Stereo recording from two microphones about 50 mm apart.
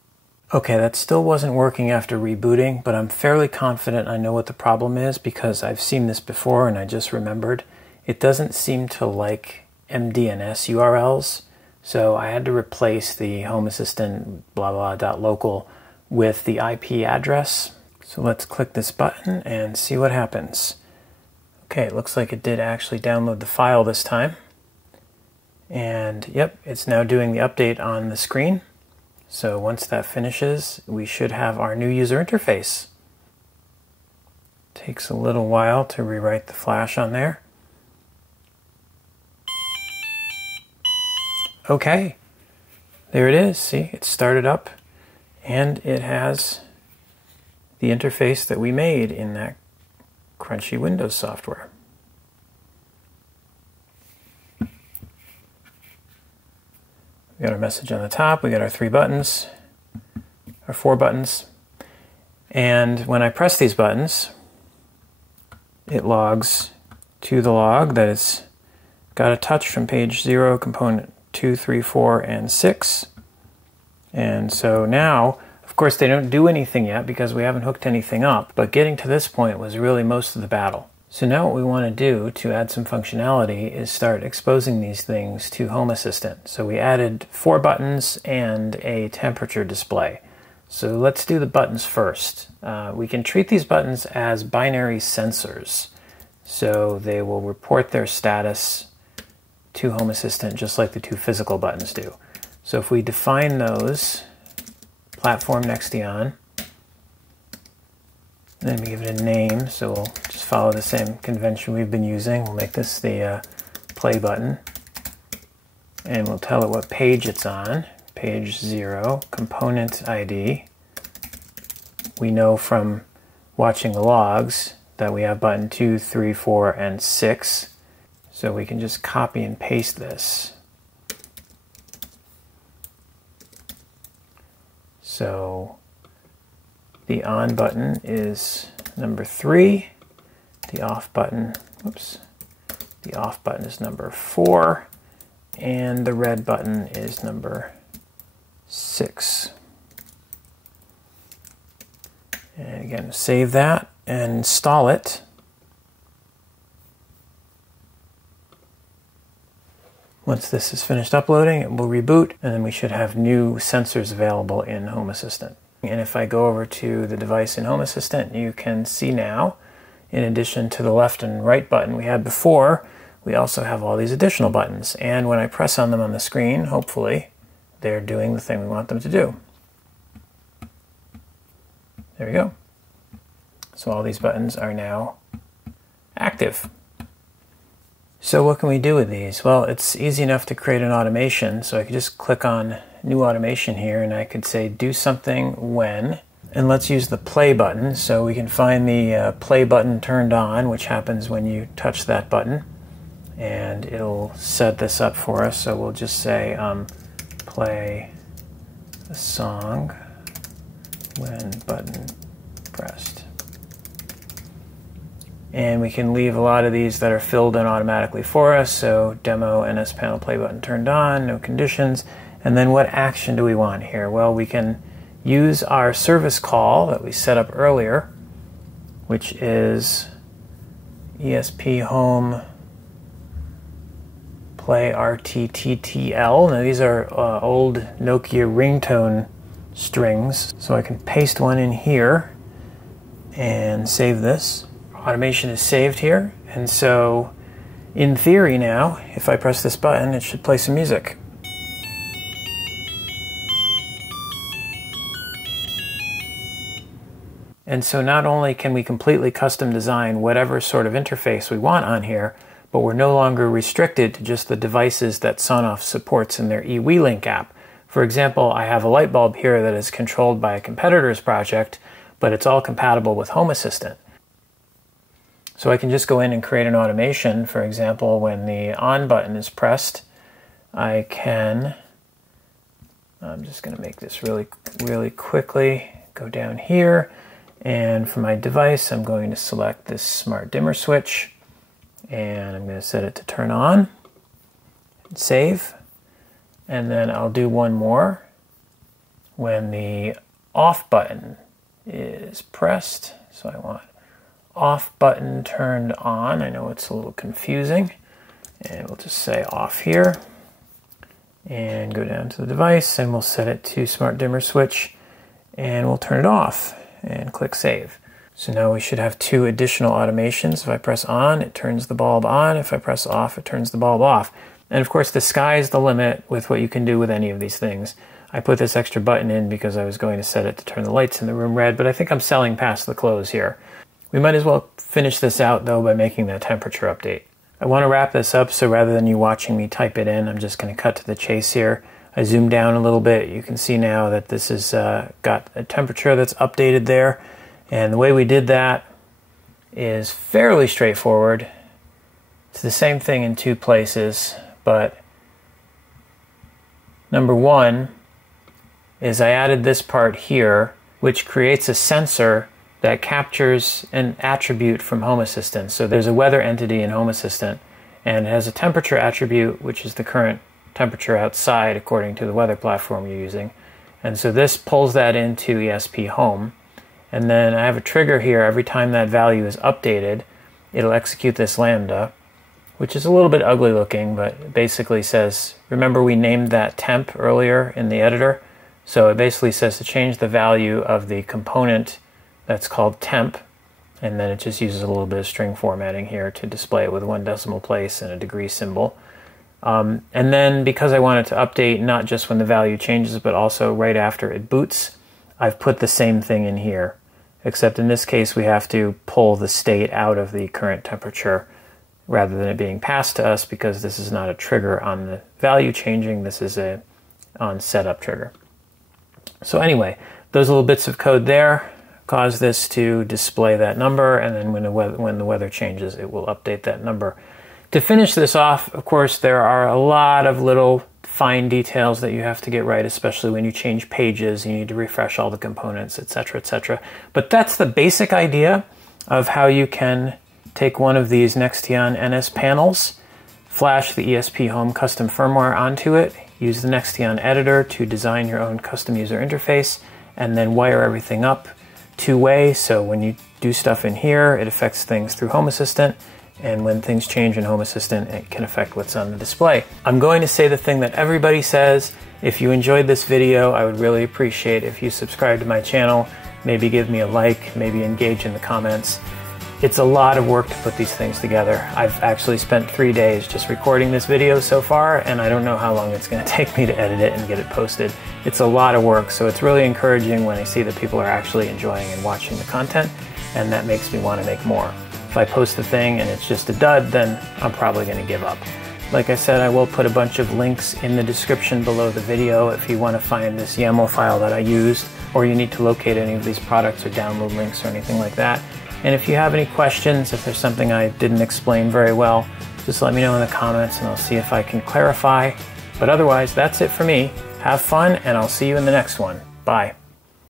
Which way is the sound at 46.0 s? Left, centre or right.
Centre.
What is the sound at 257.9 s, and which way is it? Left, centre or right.
Speech, right.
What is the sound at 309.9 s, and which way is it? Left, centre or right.
Speech, centre.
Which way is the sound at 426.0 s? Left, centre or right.
Right.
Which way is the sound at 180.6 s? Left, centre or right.
Centre.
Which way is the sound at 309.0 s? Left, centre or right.
Centre.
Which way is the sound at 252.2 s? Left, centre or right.
Centre.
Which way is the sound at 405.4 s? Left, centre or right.
Right.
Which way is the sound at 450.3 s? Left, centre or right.
Centre.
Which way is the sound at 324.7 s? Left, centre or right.
Centre.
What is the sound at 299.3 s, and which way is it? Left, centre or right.
Speech, centre.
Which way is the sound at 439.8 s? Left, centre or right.
Right.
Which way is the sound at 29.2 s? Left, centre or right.
Centre.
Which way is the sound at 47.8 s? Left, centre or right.
Centre.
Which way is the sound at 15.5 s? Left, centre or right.
Centre.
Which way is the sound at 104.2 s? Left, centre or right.
Centre.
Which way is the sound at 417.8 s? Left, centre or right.
Right.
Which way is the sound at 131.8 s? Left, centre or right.
Centre.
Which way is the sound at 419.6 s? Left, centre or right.
Right.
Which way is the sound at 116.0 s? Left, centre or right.
Centre.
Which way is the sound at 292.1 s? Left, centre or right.
Right.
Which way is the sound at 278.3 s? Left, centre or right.
Centre.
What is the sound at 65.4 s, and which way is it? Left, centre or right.
Speech, centre.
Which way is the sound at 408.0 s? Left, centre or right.
Centre.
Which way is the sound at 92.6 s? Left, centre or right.
Right.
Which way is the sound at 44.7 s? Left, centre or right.
Centre.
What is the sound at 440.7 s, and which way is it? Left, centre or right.
Speech, right.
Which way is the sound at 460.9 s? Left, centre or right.
Centre.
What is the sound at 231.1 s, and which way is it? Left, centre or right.
Speech, centre.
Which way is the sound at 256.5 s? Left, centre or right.
Centre.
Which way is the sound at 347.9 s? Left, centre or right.
Centre.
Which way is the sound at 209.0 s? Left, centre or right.
Centre.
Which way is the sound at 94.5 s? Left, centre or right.
Right.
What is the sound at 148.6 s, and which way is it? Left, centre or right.
Speech, centre.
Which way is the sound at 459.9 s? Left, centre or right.
Centre.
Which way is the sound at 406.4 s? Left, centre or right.
Right.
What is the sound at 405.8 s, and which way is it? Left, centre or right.
Speech, centre.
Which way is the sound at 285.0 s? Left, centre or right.
Right.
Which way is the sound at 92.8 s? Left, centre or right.
Right.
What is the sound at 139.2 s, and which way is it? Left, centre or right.
Speech, centre.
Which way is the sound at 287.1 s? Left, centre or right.
Right.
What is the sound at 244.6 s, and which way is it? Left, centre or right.
Speech, centre.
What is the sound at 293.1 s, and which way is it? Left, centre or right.
Speech, centre.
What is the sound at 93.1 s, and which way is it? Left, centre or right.
Speech, centre.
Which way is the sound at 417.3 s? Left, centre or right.
Right.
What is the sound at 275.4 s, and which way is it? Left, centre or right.
Speech, right.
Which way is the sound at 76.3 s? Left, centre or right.
Right.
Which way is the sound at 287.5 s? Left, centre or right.
Right.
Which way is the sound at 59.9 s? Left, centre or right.
Right.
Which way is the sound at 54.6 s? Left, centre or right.
Right.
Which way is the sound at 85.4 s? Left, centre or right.
Centre.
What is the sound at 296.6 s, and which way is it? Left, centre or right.
Speech, right.